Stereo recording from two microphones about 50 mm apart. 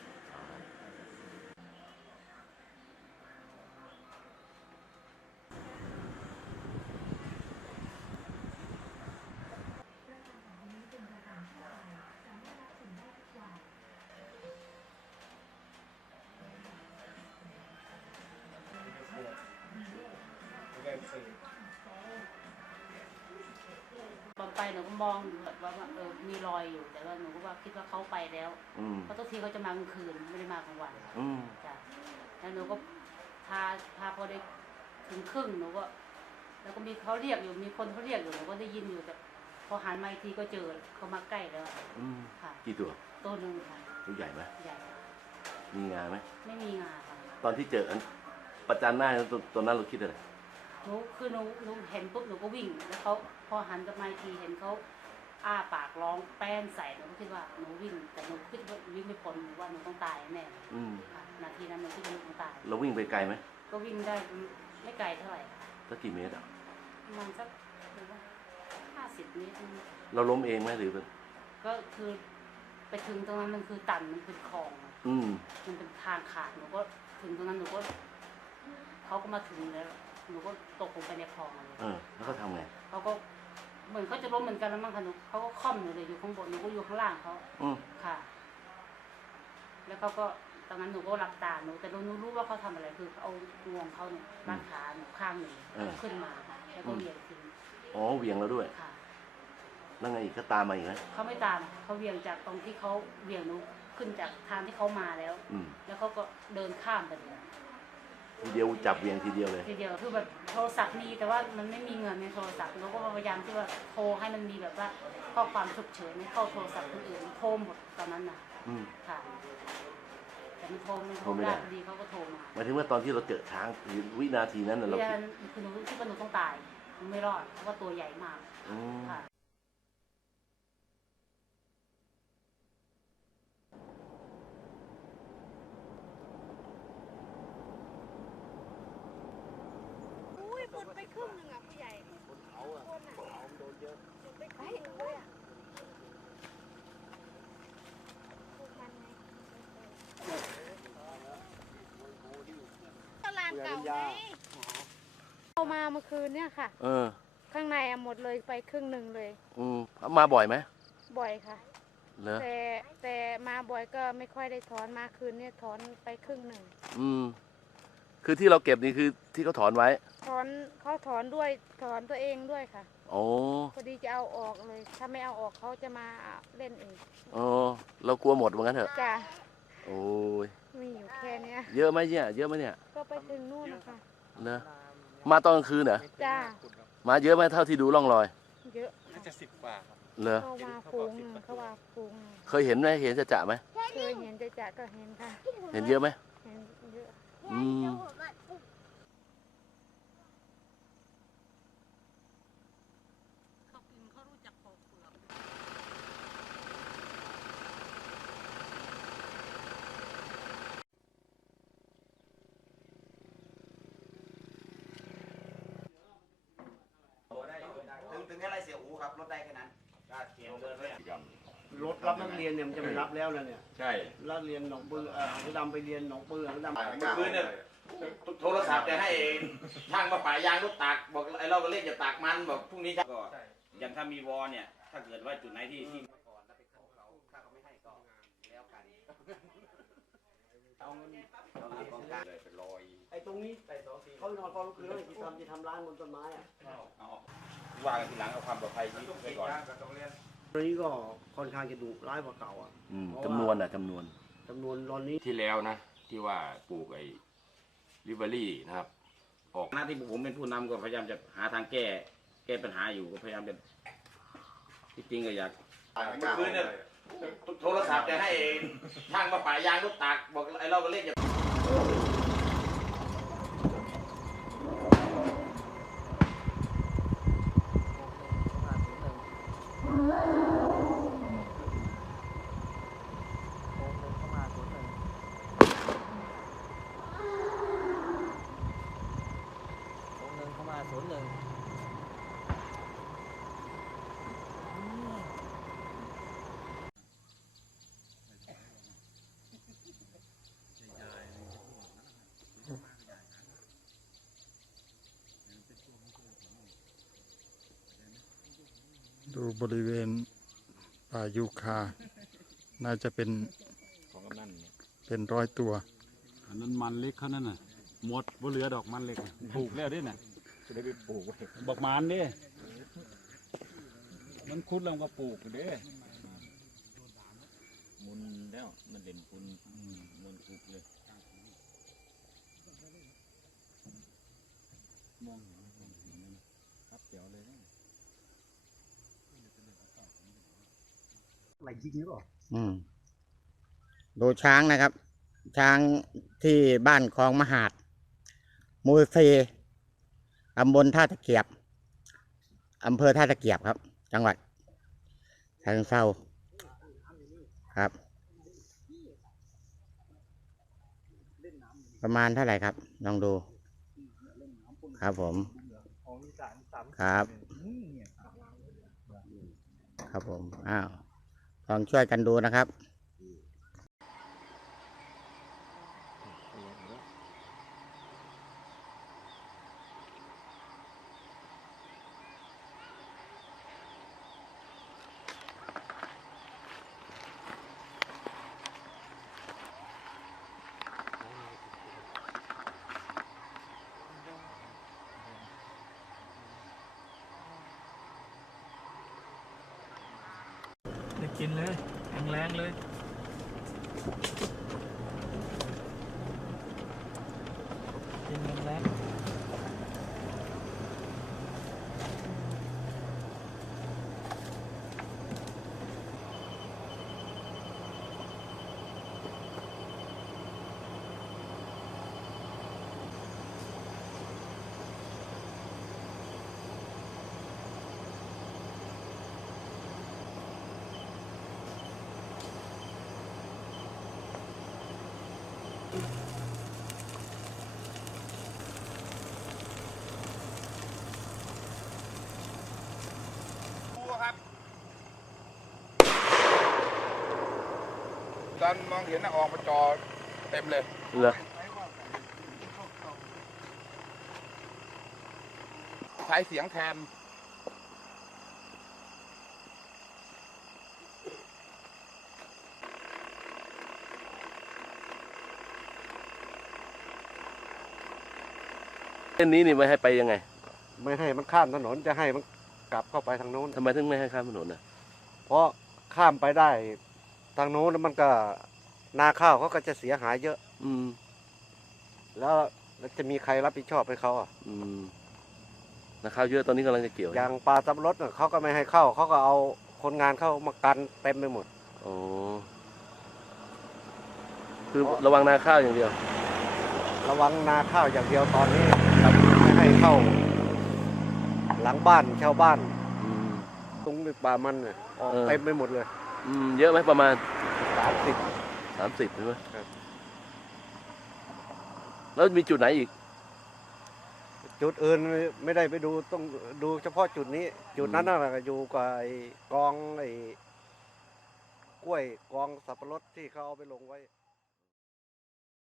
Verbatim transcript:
ตอนไปหนูก็มองแบบว่าเออมีรอยอยู่แต่ว่าหนูก็ว่าคิดว่าเขาไปแล้วเพราะทุกทีเขาจะมากลางคืนไม่ได้มากลางวันจ้ะแล้วหนูก็พาพาพอได้ถึงครึ่งหนูก็แล้วก็มีเขาเรียกอยู่มีคนเขาเรียกอยู่หนูก็ได้ยินอยู่แต่พอหันมาอีกทีก็เจอเขามาใกล้แล้วค่ะกี่ตัวตัวหนึ่งค่ะตัวใหญ่ไหมใหญ่มีงาไหมไม่มีงาค่ะตอนที่เจอประจันหน้าตอนนั้นเราคิดอะไรหนูคือหนูหนูเห็นปุ๊บหนูก็วิ่งแล้วเขาพอหันกลับมาทีเห็นเขาอ้าปากร้องแป้นใส่หนูก็คิดว่าหนูวิ่งแต่หนูคิดว่าวิ่งไม่พ้นหนูว่าหนูต้องตายแน่ค่ะนาทีนั้นหนูคิดว่าหนูต้องตายเราวิ่งไปไกลไหมก็วิ่งได้ไม่ไกลเท่าไหร่สักกี่เมตรอ่ะประมาณสักห้าสิบเมตรเราล้มเองไหมหรือเป็นก็คือไปถึงตรงนั้นมันคือตันมันเป็นคลองมันเป็นทางขาดหนูก็ถึงตรงนั้นหนูก็เขาก็มาถึงแล้วหนูก็ตกลงไปในคลองเลยเออแล้วก็ทำไงเขาก็เหมือนเขาจะล้มเหมือนกันแล้วมั้งค่ะหนูเขาก็ค่อมหนูเลยอยู่ข้างบนหนูก็อยู่ข้างล่างเขาค่ะแล้วเขาก็ตอนนั้นหนูก็หลับตาหนูแต่หนูรู้ว่าเขาทำอะไรคือเอางวงเขาเนี่ยบ้านขาหนูข้างหนึ่งขึ้นมาแล้วก็เหวี่ยงทิ้งอ๋อเหวี่ยงแล้วด้วยค่ะแล้วไงอีกก็ตามมาอีกนะเขาไม่ตามเขาเหวี่ยงจากตรงที่เขาเหวี่ยงหนูขึ้นจากทางที่เขามาแล้วแล้วเขาก็เดินข้ามไปเลยทีเดียวจับเวียงทีเดียวเลยทีเดียวคือแบบโทรศัพท์มีแต่ว่ามันไม่มีเงินในโทรศัพท์เราก็พยายามที่ว่าโทรให้มันมีแบบว่าข้อความฉุกเฉินไม่เข้าโทรศัพท์คนอื่นโทรหมดตอนนั้นน่ะค่ะแต่มันโทรมันโทรไม่ได้ดีเขาก็โทรมาหมายถึงว่าตอนที่เราเจอช้างวินาทีนั้นน่ะเราคือหนูคิดว่าหนูต้องตายไม่รอดเพราะว่าตัวใหญ่มากค่ะหมดไปครึ่งหนึ่งอ่ะผู้ใหญ่คนเขาอ่ะคนเขาโดนเยอะหมดไปครึ่งหนึ่งเลยอ่ะตลาดเก่าไงเอามาเมื่อคืนเนี่ยค่ะเออข้างในอ่ะหมดเลยไปครึ่งหนึ่งเลยอืมมาบ่อยไหมบ่อยค่ะแต่แต่มาบ่อยก็ไม่ค่อยได้ถอนมาคืนเนี่ยถอนไปครึ่งหนึ่งอืมคือที่เราเก็บนี่คือที่เขาถอนไว้ถอนเขาถอนด้วยถอนตัวเองด้วยค่ะโอ้พอดีจะเอาออกเลยถ้าไม่เอาออกเขาจะมาเล่นเองอ๋อเรากลัวหมดเหมือนกันเถอะจ้ะโอ้ยมีอยู่แค่นี้เยอะไหมเนี่ยเยอะไหมเนี่ยก็ไปถึงนู่นนะคะเนอะมาตอนกลางคืนเหรอจ้ามาเยอะไหมเท่าที่ดูร่องรอยเยอะน่าจะสิบกว่าครับเหรอเขาว่าฟูงเขาว่าฟูงเคยเห็นไหมเห็นจะจะไหมเคยเห็นจะจะก็เห็นค่ะเห็นเยอะไหมเห็นเยอะอืมถึงแค่ไรเสียอูครับรถได้แค่นั้นเสียงเดินเลยรถรับนักเรียนเนี่ยมันจะไม่รับแล้วนะเนี่ยใช่รับเรียนหนองปืออ่าไปดำไปเรียนหนองปือไปดำเมื่อคืนเนี่ยโทรศัพท์จะให้ช่างมาป่ายางรถตากบอกไอ้เราก็เล่นจะตากมันบอกพรุ่งนี้ก็อย่างถ้ามีวอเนี่ยถ้าเกิดว่าจุดไหนที่ที่มาก่อนแล้วไปขอเขาถ้าเขาไม่ให้ก็แล้วกันเอาเงินเอาเงินกองกลางเลยเป็นรอยไอ้ตรงนี้เขานอนตอนกลางคืนแล้วที่ทำที่ทำร้านบนต้นไม้อ่ะว่ากันทีหลังเอาความปลอดภัยที่ไปก่อนตอนนี้ก็ค่อนข้างจะดุร้ายกว่าเก่าอ่ะจำนวนอ่ะจำนวนจำนวนตอนนี้ที่แล้วนะที่ว่าปลูกไอ้ริเวอรี่นะครับออกหน้าที่ผมเป็นผู้นำก็พยายามจะหาทางแก้แก้ปัญหาอยู่ก็พยายามจะ ที่จริงก็อยากเมื่อคืนเนี่ยโทรศัพท์จะให้ช่างมาป่ายางรถตักบอกไอ้เราก็เล่นอย่างศูนย์หนึ่งดูบริเวณป่ายูคาน่าจะเป็นของกำนันเป็นร้อยตัวอันนั้นมันเล็กเขานั่นน่ะหมดบ่เหลือดอกมันเล็กปลูกแล้วดิน่ะจะได้ไปปลูกบักมันดิมันคุดแล้วก็ปลูกเด้มุนแล้วมันเด่นปุนมุนปลูกเลยมองครับเดี๋ยวเลยนะไหลจริงหรือเปล่าอืมดูช้างนะครับช้างที่บ้านคลองมหาดมูเซตำบลท่าตะเกียบอำเภอท่าตะเกียบครับจังหวัดฉะเชิงเทราครับประมาณเท่าไหร่ครับลองดูครับผมครับครับผมอ้าวลองช่วยกันดูนะครับได้กินเลยแข็งแรงเลยกินแรงตอนมองเห็นนะออกมาจอเต็มเลยเลยใช้เสียงแทนเส้นนี้นี่ไม่ให้ไปยังไงไม่ให้มันข้ามถนนจะให้มันกลับเข้าไปทางโน้นทำไมถึงไม่ให้ข้ามถนนน่ะเพราะข้ามไปได้ทางโน้นแล้วมันก็นาข้าวเขาก็จะเสียหายเยอะอืมแล้วจะมีใครรับผิดชอบให้เขาอ่ะอืมนาข้าวเยอะตอนนี้กำลังจะเกี่ยวอย่างปลาสับปะรดเขาก็ไม่ให้เข้าเขาก็เอาคนงานเข้ามากันเต็มไปหมดโอ้คือระวังนาข้าวอย่างเดียวระวังนาข้าวอย่างเดียวตอนนี้ไม่ให้เข้าหลังบ้านชาวบ้านตรงป่ามันเนี่ยเต็มไปหมดเลยอืมเยอะไหมประมาณสามสิบสามสิบใช่ไหมครับแล้วมีจุดไหนอีกจุดอื่นไม่ได้ไปดูต้องดูเฉพาะจุดนี้จุดนั้นน่ะอยู่กับไอ้กองไอ้กล้วยกองสับปะรดที่เขาเอาไปลงไว้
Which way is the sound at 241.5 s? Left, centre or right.
Centre.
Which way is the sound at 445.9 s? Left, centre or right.
Centre.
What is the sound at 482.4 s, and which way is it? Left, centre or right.
Speech, centre.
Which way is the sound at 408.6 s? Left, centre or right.
Centre.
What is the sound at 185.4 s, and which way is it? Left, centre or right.
Speech, centre.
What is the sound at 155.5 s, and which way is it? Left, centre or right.
Speech, centre.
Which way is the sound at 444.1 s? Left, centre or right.
Right.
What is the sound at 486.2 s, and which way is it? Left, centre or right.
Speech, centre.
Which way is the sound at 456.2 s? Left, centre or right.
Right.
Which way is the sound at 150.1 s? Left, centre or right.
Centre.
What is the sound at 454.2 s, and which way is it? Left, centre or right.
Vehicle, centre.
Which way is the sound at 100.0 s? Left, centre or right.
Centre.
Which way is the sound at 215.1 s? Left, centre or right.
Centre.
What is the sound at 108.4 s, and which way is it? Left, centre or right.
Speech, centre.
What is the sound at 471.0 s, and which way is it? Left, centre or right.
Speech, centre.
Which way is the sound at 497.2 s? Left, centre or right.
Centre.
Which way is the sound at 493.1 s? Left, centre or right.
Centre.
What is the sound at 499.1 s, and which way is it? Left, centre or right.
Vehicle, centre.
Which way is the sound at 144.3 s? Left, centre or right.
Centre.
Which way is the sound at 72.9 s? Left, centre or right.
Centre.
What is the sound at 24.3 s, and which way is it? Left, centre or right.
Speech, centre.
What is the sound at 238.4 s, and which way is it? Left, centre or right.
Tick-tock, centre.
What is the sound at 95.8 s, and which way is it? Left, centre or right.
Speech, centre.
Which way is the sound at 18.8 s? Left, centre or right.
Centre.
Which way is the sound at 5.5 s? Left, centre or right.
Centre.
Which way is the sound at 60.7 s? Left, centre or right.
Centre.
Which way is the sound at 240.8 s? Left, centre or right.
Centre.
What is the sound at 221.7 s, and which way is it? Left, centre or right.
A man's voice, centre.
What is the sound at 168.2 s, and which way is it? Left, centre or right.
Speech, centre.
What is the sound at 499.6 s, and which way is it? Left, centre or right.
Vehicle, centre.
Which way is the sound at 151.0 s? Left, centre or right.
Centre.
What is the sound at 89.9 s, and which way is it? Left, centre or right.
Speech, centre.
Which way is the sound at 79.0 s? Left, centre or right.
Centre.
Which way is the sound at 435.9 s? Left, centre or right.
Centre.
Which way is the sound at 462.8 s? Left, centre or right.
Centre.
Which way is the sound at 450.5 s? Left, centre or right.
Centre.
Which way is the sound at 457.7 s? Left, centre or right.
Centre.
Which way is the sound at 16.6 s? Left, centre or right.
Centre.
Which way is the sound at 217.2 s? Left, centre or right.
Centre.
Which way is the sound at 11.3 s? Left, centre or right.
Centre.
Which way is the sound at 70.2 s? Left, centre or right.
Centre.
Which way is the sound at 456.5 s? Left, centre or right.
Right.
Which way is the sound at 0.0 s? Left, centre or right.
Centre.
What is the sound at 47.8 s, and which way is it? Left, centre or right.
A man's voice, centre.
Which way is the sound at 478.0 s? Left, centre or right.
Centre.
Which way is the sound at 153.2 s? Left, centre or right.
Centre.